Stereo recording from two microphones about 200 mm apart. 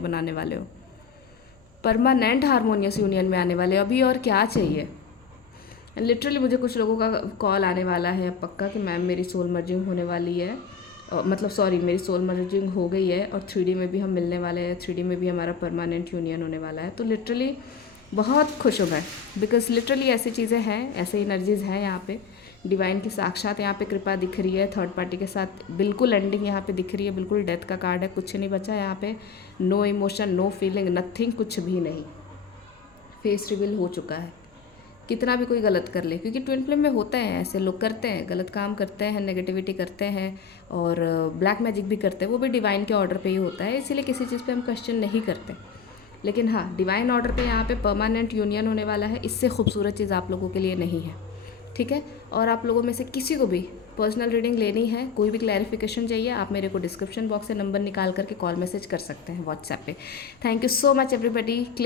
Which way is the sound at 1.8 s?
55° left (ahead or behind).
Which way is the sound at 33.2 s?
50° left (ahead or behind).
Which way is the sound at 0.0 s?
55° left (ahead or behind).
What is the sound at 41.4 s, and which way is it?
A woman's voice, 55° left (ahead or behind).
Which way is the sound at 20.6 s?
55° left (ahead or behind).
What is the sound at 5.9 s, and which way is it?
Speech, 50° left (ahead or behind).